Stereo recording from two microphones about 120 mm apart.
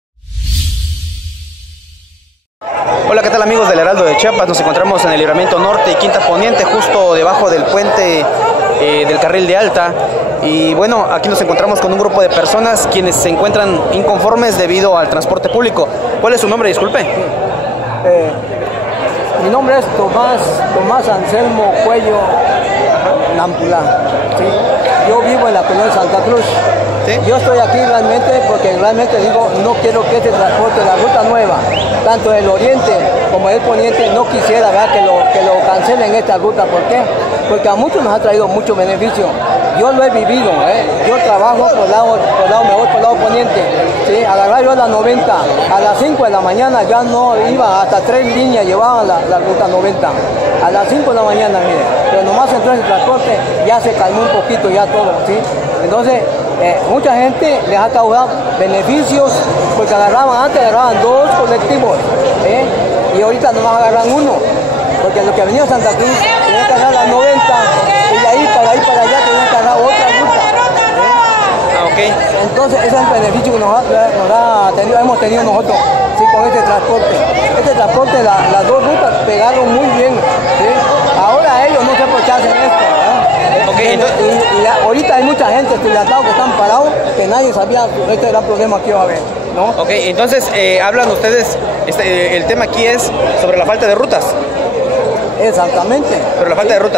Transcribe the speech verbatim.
Hola, ¿qué tal amigos del Heraldo de Chiapas? Nos encontramos en el libramiento norte y quinta poniente, justo debajo del puente eh, del carril de alta. Y bueno, aquí nos encontramos con un grupo de personas quienes se encuentran inconformes debido al transporte público. ¿Cuál es su nombre? Disculpe. Eh, mi nombre es Tomás, Tomás Anselmo Cuello Nampula. ¿Sí? Yo vivo en la colonia Santa Cruz. ¿Sí? Yo estoy aquí realmente porque realmente digo, no quiero que este transporte, la ruta nueva, tanto el oriente como el poniente, no quisiera ¿verdad? que lo que lo cancelen esta ruta. ¿Por qué? Porque a muchos nos ha traído mucho beneficio. Yo lo he vivido, ¿eh? Yo trabajo por lado, por lado, me voy por lado poniente, ¿sí? Agarrar yo a las noventa, a las cinco de la mañana ya no iba, hasta tres líneas llevaban la, la ruta noventa, a las cinco de la mañana, mire, pero nomás entró en el transporte, ya se calmó un poquito ya todo, ¿sí? Entonces, eh, mucha gente les ha causado beneficios, porque agarraban, antes agarraban dos colectivos, ¿eh? Y ahorita nomás agarran uno, porque lo que venía a Santa Cruz, tenía que agarrar las noventa, y de ahí para ahí para allá tenía que agarrar otra ruta, ¿eh? Ah, ok. Entonces, ese es el beneficio que nos ha, nos ha tenido, hemos tenido nosotros, ¿sí? Con este transporte. Este transporte, la, las dos rutas pegaron muy bien, ¿sí? Ahora ellos no sé por qué hacen esto, ¿eh? Okay, entonces... y, y ahorita hay mucha gente estudiantados que están parados, que nadie sabía este gran problema que iba a haber, ¿no? Ok, entonces eh, hablan ustedes, este, el tema aquí es sobre la falta de rutas. Exactamente. Pero la falta de rutas.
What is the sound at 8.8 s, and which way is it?
A man's voice, 10° left (ahead or behind).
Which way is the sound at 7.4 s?
30° left (ahead or behind).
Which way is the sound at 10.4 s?
20° left (ahead or behind).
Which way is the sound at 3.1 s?
10° left (ahead or behind).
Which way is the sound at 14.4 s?
25° left (ahead or behind).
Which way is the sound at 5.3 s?
10° right (ahead or behind).